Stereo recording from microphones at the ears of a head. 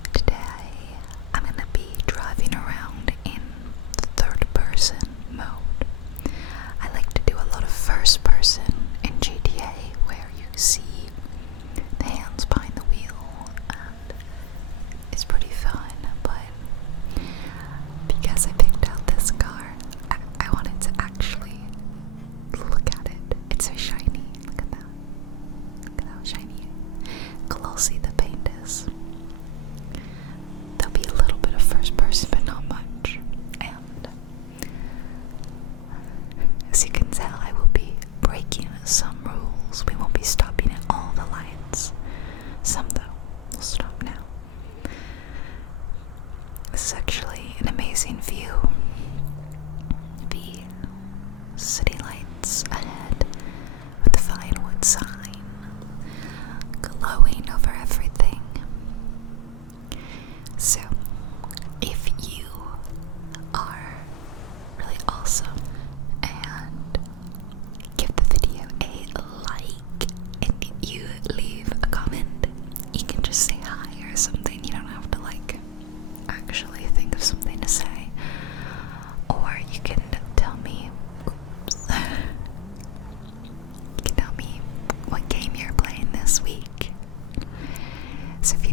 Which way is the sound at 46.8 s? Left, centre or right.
Left.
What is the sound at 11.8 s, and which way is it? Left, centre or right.
Whispering, left.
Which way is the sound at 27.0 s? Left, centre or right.
Right.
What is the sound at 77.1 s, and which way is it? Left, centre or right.
Whispering, left.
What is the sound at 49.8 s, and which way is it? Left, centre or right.
Whispering, left.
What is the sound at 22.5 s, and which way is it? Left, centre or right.
Whispering, right.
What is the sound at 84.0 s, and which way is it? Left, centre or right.
Whispering, left.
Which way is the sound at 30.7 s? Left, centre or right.
Right.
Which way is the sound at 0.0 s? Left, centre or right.
Left.